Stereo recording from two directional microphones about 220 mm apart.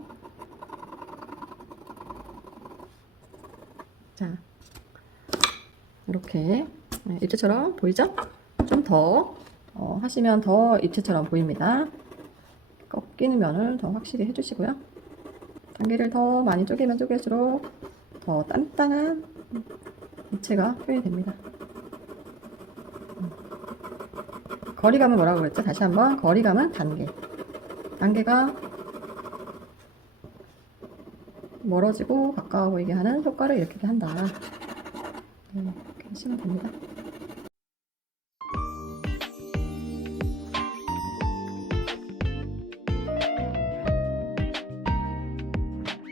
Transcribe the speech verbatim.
자, 이렇게 입체처럼 보이죠? 좀 더 어, 하시면 더 입체처럼 보입니다. 꺾이는 면을 더 확실히 해주시고요. 단계를 더 많이 쪼개면 쪼갤수록 더 단단한 입체가 표현이 됩니다. 거리감은 뭐라고 그랬죠? 다시 한번 거리감은 단계. 단계가 멀어지고 가까워 보이게 하는 효과를 일으키게 한다. 네, 이렇게 하시면 됩니다.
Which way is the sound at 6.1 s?
45° right (ahead or behind).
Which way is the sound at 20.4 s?
40° right (ahead or behind).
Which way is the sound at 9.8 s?
35° right (ahead or behind).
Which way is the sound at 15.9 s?
35° right (ahead or behind).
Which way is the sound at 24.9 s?
40° right (ahead or behind).